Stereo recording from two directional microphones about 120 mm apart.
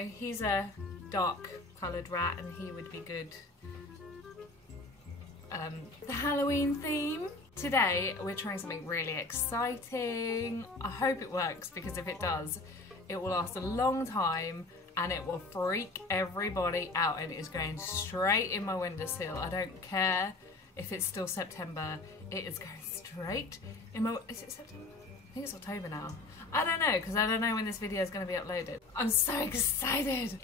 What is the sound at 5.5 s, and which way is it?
A woman's voice, 25° left (ahead or behind).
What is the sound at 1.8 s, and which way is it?
A woman's voice, 30° left (ahead or behind).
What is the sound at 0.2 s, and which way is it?
A woman's voice, 25° left (ahead or behind).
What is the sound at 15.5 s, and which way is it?
Speech, 25° left (ahead or behind).